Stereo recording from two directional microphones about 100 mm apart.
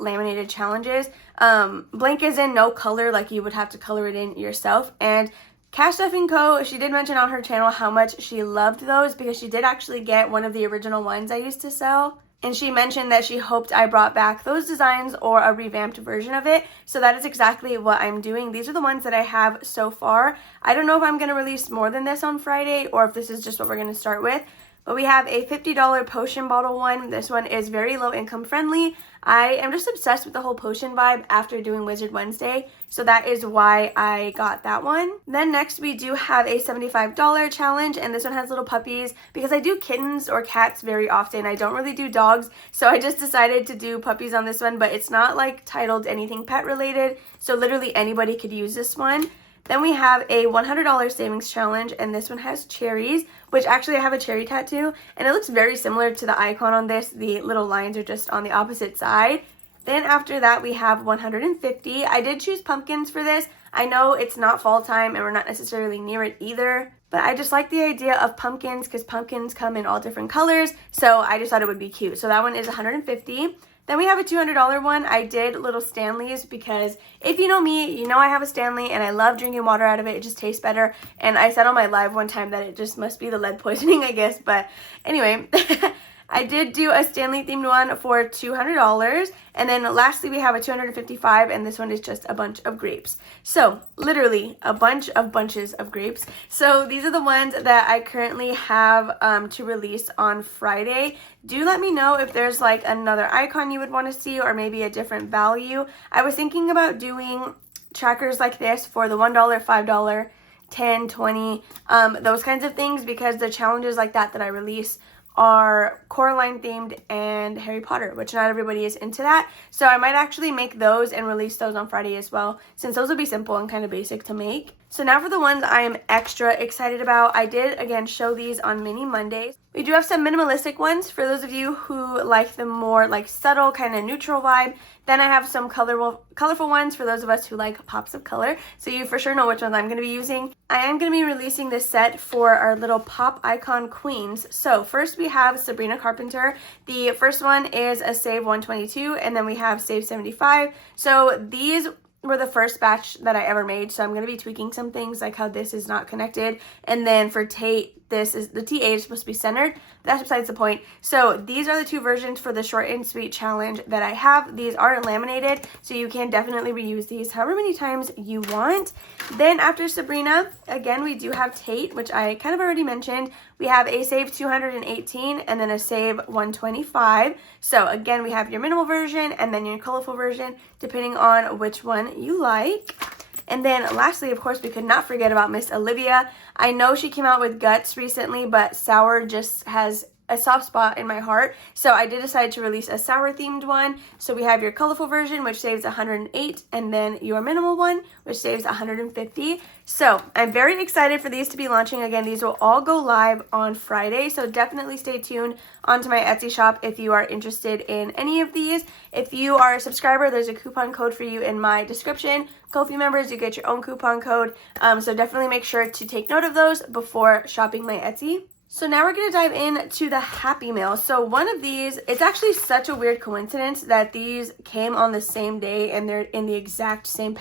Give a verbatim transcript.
laminated challenges. Um, blank is in no color, like you would have to color it in yourself. And Cash Stuffing Co., she did mention on her channel how much she loved those because she did actually get one of the original ones I used to sell. And she mentioned that she hoped I brought back those designs or a revamped version of it. So that is exactly what I'm doing. These are the ones that I have so far. I don't know if I'm going to release more than this on Friday or if this is just what we're going to start with. But we have a fifty dollar potion bottle one. This one is very low income friendly. I am just obsessed with the whole potion vibe after doing Wizard Wednesday. So that is why I got that one. Then next we do have a seventy-five dollar challenge. And this one has little puppies. Because I do kittens or cats very often. I don't really do dogs. So I just decided to do puppies on this one. But it's not like titled anything pet related. So literally anybody could use this one. Then we have a one hundred dollar savings challenge, and this one has cherries, which actually I have a cherry tattoo, and it looks very similar to the icon on this. The little lines are just on the opposite side. Then after that, we have one hundred fifty. I did choose pumpkins for this. I know it's not fall time, and we're not necessarily near it either, but I just like the idea of pumpkins because pumpkins come in all different colors, so I just thought it would be cute. So that one is one hundred fifty. Then we have a two hundred dollar one. I did little Stanleys because if you know me, you know I have a Stanley and I love drinking water out of it. It just tastes better. And I said on my live one time that it just must be the lead poisoning, I guess. But anyway, I did do a Stanley themed one for two hundred dollars. And then lastly, we have a two hundred fifty-five dollars, and this one is just a bunch of grapes. So literally a bunch of bunches of grapes. So these are the ones that I currently have um, to release on Friday. Do let me know if there's like another icon you would want to see or maybe a different value. I was thinking about doing trackers like this for the one dollar, five dollars, ten, twenty, um, those kinds of things because the challenges like that that I release are Coraline themed and Harry Potter, which not everybody is into that. So I might actually make those and release those on Friday as well, since those will be simple and kind of basic to make. So now for the ones I am extra excited about. I did, again, show these on Mini Mondays. We do have some minimalistic ones for those of you who like the more like subtle kind of neutral vibe. Then I have some colorful, colorful ones for those of us who like pops of color. So you for sure know which ones I'm going to be using. I am going to be releasing this set for our little pop icon queens. So first we have Sabrina Carpenter. The first one is a Save one twenty-two and then we have Save seventy-five. So these were the first batch that I ever made, so I'm going to be tweaking some things like how this is not connected, and then for Tate, this is the T A is supposed to be centered. That's besides the point. So these are the two versions for the short and sweet challenge that I have. These are laminated, so you can definitely reuse these however many times you want. Then after Sabrina, again, we do have Tate, which I kind of already mentioned. We have a Save two hundred eighteen and then a Save one twenty-five. So again, we have your minimal version and then your colorful version, depending on which one you like. And then lastly, of course, we could not forget about Miss Olivia. I know she came out with Guts recently, but Sour just has a soft spot in my heart. So I did decide to release a Sour themed one. So we have your colorful version, which saves one hundred eight, and then your minimal one, which saves one hundred fifty. So I'm very excited for these to be launching. Again, these will all go live on Friday. So definitely stay tuned onto my Etsy shop if you are interested in any of these. If you are a subscriber, there's a coupon code for you in my description. Ko-fi members, you get your own coupon code. Um, so definitely make sure to take note of those before shopping my Etsy. So now we're going to dive into the Happy Mail. So one of these, it's actually such a weird coincidence that these came on the same day and they're in the exact same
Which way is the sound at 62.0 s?
45° right (ahead or behind).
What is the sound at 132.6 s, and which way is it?
A woman's voice, 30° right (ahead or behind).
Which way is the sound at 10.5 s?
45° right (ahead or behind).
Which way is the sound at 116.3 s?
40° right (ahead or behind).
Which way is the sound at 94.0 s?
40° right (ahead or behind).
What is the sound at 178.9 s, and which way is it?
A woman's voice, 35° right (ahead or behind).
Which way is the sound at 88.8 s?
45° right (ahead or behind).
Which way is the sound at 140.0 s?
35° right (ahead or behind).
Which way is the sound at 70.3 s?
40° right (ahead or behind).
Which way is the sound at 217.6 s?
40° right (ahead or behind).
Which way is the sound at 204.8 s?
45° right (ahead or behind).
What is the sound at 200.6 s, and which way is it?
Speech, 25° right (ahead or behind).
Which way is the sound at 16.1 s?
40° right (ahead or behind).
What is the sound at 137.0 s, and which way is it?
A woman's voice, 30° right (ahead or behind).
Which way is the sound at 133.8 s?
25° right (ahead or behind).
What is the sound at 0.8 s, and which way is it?
A woman's voice, 40° right (ahead or behind).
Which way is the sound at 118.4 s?
15° right (ahead or behind).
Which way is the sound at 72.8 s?
30° right (ahead or behind).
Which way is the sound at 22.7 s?
25° right (ahead or behind).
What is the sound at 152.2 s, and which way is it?
A woman's voice, 30° right (ahead or behind).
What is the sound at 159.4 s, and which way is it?
A woman's voice, 35° right (ahead or behind).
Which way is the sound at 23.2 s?
45° right (ahead or behind).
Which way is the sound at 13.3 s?
45° right (ahead or behind).